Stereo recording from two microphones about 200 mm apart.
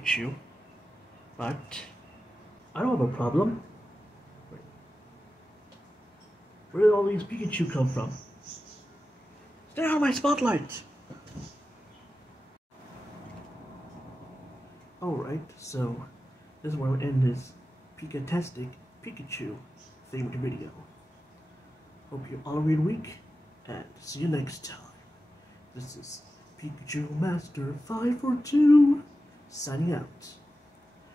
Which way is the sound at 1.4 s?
5° left (ahead or behind).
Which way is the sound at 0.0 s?
5° left (ahead or behind).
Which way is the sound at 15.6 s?
15° left (ahead or behind).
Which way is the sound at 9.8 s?
10° left (ahead or behind).